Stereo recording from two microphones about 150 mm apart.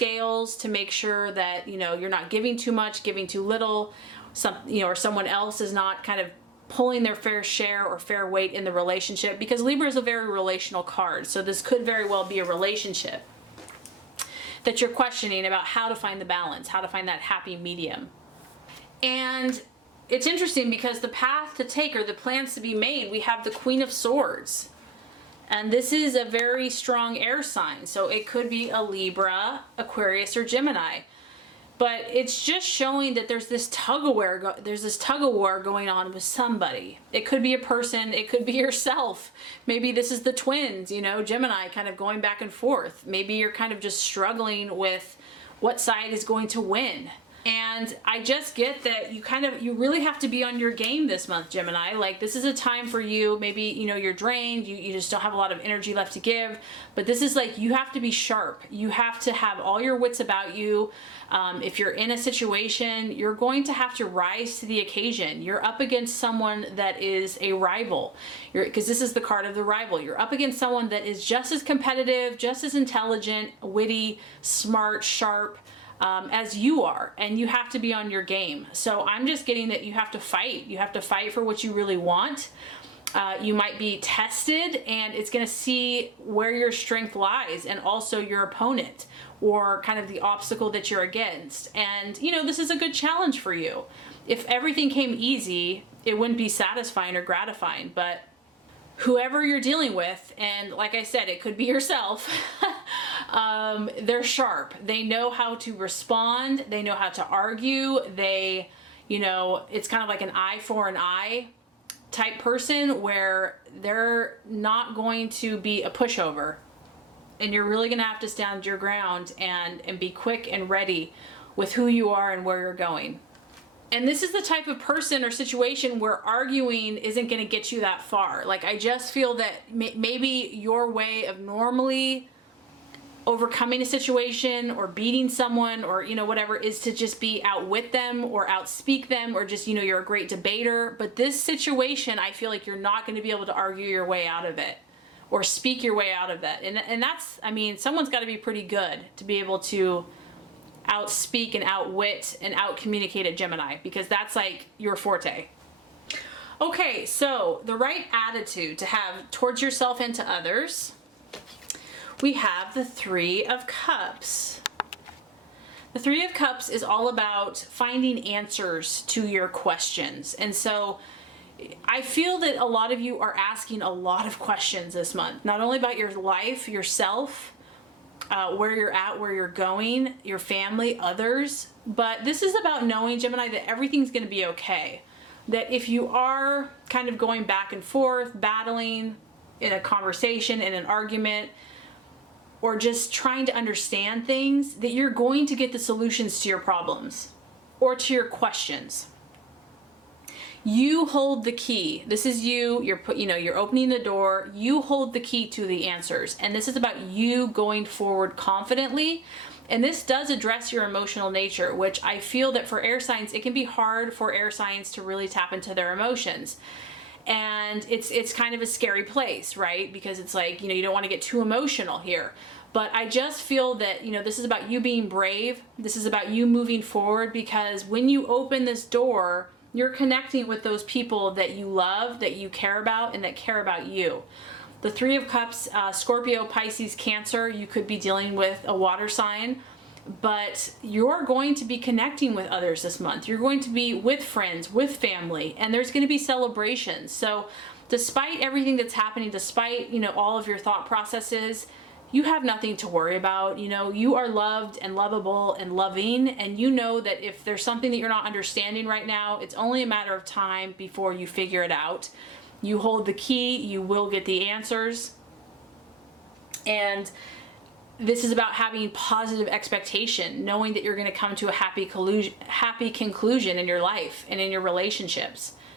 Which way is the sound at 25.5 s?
35° right (ahead or behind).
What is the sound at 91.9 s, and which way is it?
A woman's voice, 40° right (ahead or behind).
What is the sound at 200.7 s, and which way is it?
Speech, 35° right (ahead or behind).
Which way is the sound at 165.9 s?
35° right (ahead or behind).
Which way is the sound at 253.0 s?
40° right (ahead or behind).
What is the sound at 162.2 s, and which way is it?
A woman's voice, 35° right (ahead or behind).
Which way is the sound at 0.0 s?
35° right (ahead or behind).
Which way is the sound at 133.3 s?
35° right (ahead or behind).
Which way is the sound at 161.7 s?
30° right (ahead or behind).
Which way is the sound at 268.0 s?
35° right (ahead or behind).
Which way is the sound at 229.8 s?
40° right (ahead or behind).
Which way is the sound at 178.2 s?
40° right (ahead or behind).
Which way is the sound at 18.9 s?
35° right (ahead or behind).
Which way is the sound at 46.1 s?
40° right (ahead or behind).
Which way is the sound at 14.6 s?
35° right (ahead or behind).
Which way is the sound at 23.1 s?
25° right (ahead or behind).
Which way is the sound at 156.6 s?
35° right (ahead or behind).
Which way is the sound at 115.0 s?
40° right (ahead or behind).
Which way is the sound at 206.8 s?
40° right (ahead or behind).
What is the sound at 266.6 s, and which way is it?
Speech, 35° right (ahead or behind).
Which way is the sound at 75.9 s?
40° right (ahead or behind).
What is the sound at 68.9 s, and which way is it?
A woman's voice, 40° right (ahead or behind).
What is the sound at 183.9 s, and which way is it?
Speech, 35° right (ahead or behind).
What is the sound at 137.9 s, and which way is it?
A woman's voice, 40° right (ahead or behind).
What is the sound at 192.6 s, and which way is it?
Speech, 35° right (ahead or behind).